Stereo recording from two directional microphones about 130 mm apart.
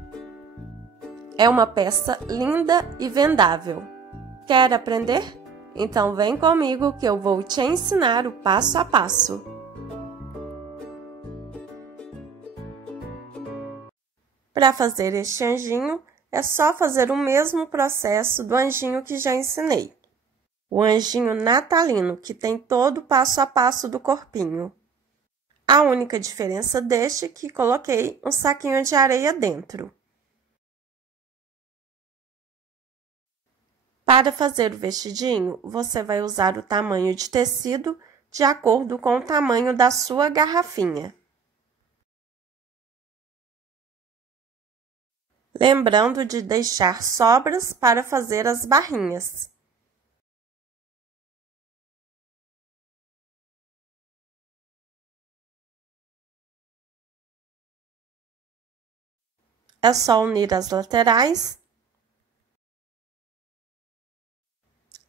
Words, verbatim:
É uma peça linda e vendável. Quer aprender? Então vem comigo que eu vou te ensinar o passo a passo. Para fazer este anjinho, é só fazer o mesmo processo do anjinho que já ensinei. O anjinho natalino, que tem todo o passo a passo do corpinho. A única diferença deste é que coloquei um saquinho de areia dentro. Para fazer o vestidinho, você vai usar o tamanho de tecido de acordo com o tamanho da sua garrafinha. Lembrando de deixar sobras para fazer as barrinhas. É só unir as laterais.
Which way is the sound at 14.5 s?
30° right (ahead or behind).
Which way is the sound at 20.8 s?
30° right (ahead or behind).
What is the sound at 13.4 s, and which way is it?
Music, centre (ahead or behind).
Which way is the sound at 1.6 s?
30° right (ahead or behind).